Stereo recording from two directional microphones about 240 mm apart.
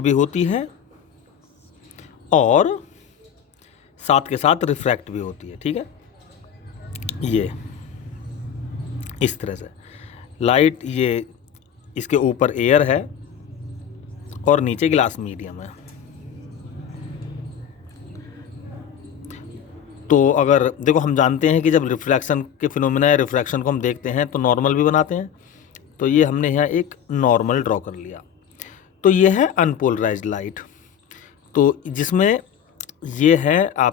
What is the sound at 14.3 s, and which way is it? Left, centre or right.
Speech, left.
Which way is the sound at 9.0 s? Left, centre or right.
Left.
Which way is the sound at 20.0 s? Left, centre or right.
Left.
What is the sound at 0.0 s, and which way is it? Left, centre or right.
Speech, left.